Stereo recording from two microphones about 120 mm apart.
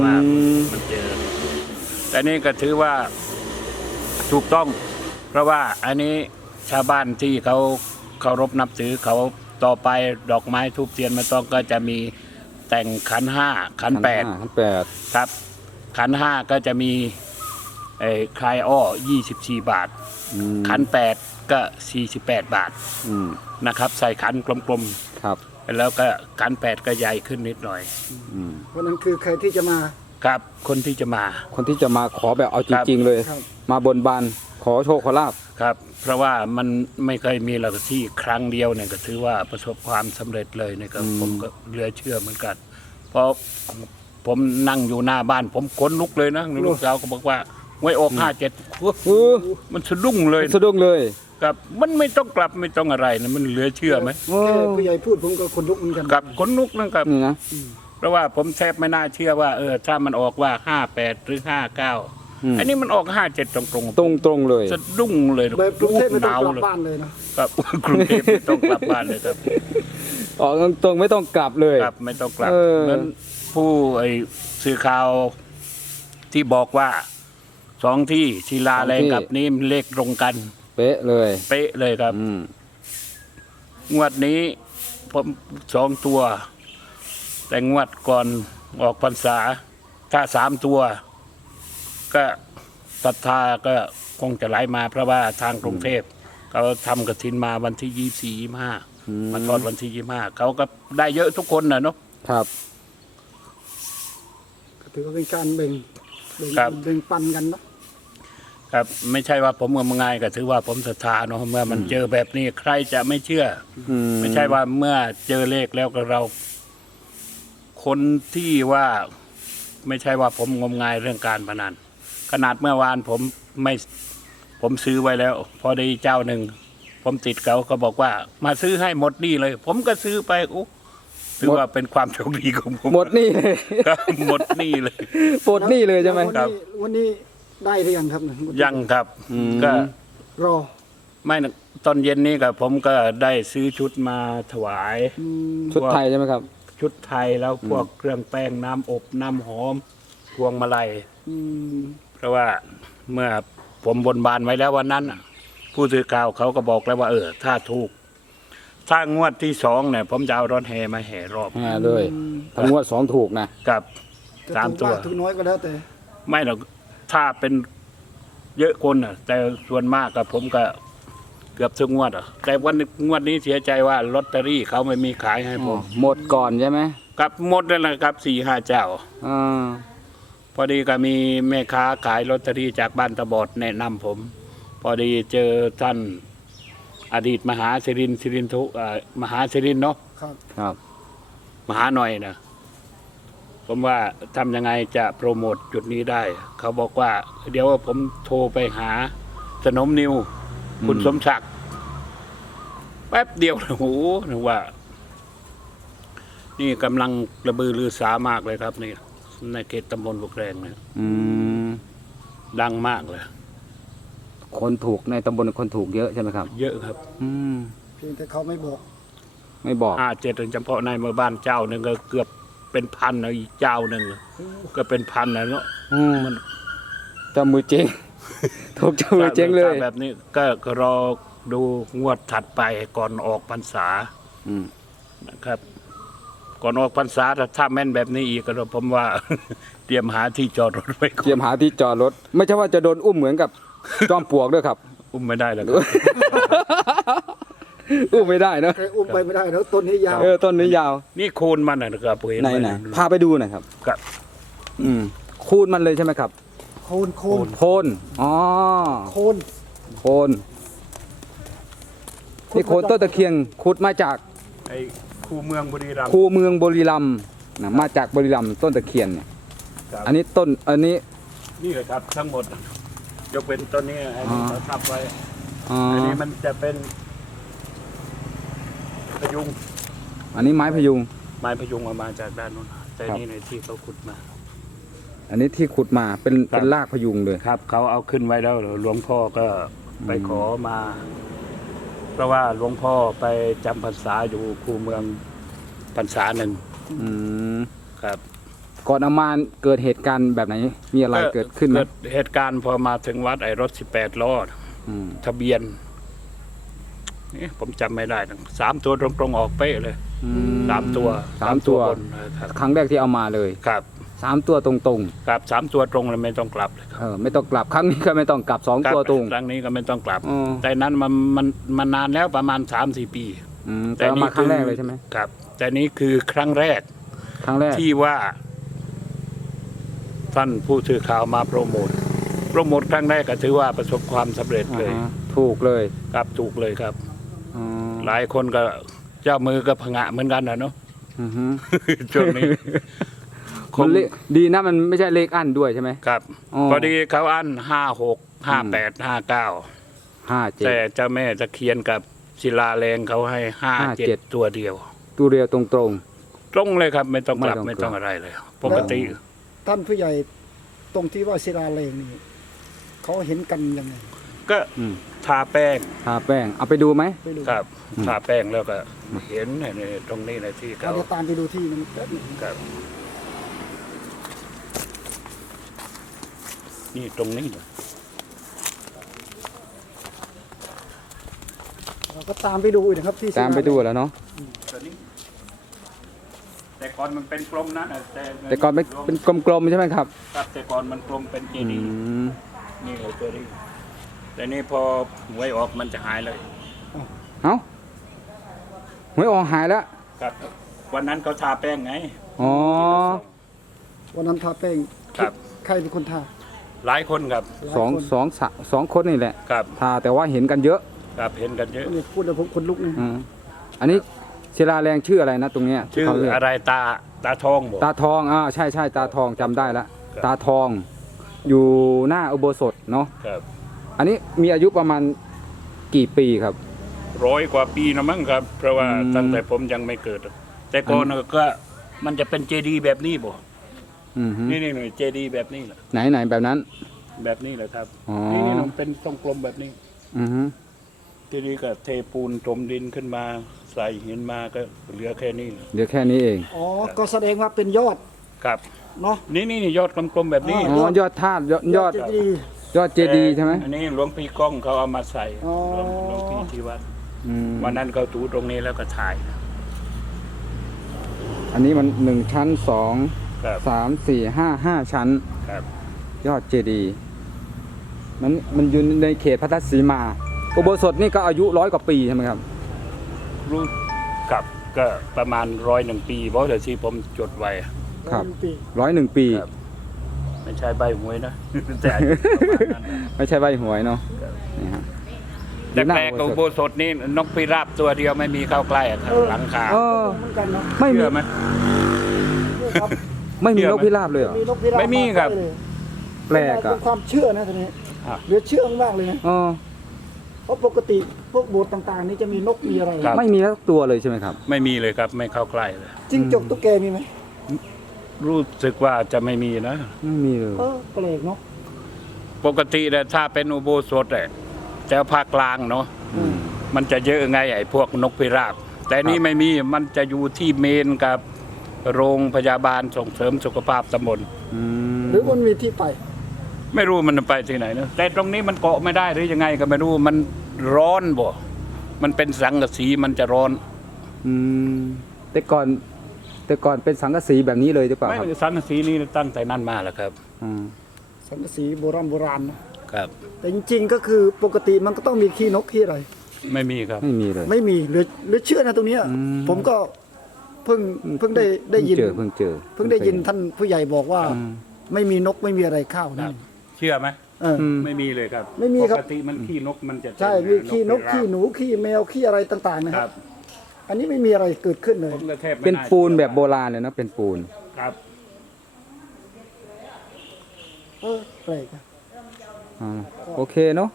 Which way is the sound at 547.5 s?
35° left (ahead or behind).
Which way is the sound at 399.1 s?
15° right (ahead or behind).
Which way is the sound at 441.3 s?
40° right (ahead or behind).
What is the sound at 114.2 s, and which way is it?
Speech, 5° left (ahead or behind).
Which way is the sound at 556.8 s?
15° left (ahead or behind).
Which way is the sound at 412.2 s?
40° left (ahead or behind).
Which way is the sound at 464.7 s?
20° right (ahead or behind).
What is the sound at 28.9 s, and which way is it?
Speech, 45° left (ahead or behind).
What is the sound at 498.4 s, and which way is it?
Speech, 35° right (ahead or behind).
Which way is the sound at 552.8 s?
35° left (ahead or behind).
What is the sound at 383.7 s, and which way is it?
Speech, 10° right (ahead or behind).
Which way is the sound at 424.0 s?
15° right (ahead or behind).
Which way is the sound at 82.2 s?
20° right (ahead or behind).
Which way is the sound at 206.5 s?
Centre (ahead or behind).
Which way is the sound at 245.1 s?
Centre (ahead or behind).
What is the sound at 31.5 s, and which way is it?
Speech, 10° right (ahead or behind).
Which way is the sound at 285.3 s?
20° right (ahead or behind).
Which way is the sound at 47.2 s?
5° left (ahead or behind).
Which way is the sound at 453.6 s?
5° right (ahead or behind).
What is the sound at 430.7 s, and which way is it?
Speech, centre (ahead or behind).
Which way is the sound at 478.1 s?
20° right (ahead or behind).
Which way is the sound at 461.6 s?
35° right (ahead or behind).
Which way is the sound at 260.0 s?
5° left (ahead or behind).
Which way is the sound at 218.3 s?
35° left (ahead or behind).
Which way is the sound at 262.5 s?
20° right (ahead or behind).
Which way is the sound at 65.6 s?
50° left (ahead or behind).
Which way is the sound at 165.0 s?
40° left (ahead or behind).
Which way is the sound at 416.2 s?
5° left (ahead or behind).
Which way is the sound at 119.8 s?
5° left (ahead or behind).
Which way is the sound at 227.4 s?
10° right (ahead or behind).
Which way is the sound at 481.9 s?
15° right (ahead or behind).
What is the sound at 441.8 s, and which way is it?
Speech, 25° right (ahead or behind).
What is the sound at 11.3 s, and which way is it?
Speech, 5° left (ahead or behind).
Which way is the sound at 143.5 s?
Centre (ahead or behind).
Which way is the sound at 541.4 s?
40° left (ahead or behind).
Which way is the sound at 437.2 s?
40° right (ahead or behind).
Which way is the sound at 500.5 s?
40° right (ahead or behind).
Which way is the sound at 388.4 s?
15° right (ahead or behind).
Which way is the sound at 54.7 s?
40° left (ahead or behind).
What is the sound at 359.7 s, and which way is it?
Speech, 40° left (ahead or behind).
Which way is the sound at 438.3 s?
40° right (ahead or behind).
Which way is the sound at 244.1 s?
10° right (ahead or behind).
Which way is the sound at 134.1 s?
10° right (ahead or behind).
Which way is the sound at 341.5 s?
Centre (ahead or behind).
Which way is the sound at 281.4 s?
Centre (ahead or behind).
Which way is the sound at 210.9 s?
15° right (ahead or behind).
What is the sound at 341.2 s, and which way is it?
Speech, 15° right (ahead or behind).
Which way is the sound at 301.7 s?
5° left (ahead or behind).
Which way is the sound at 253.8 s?
5° left (ahead or behind).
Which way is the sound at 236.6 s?
5° left (ahead or behind).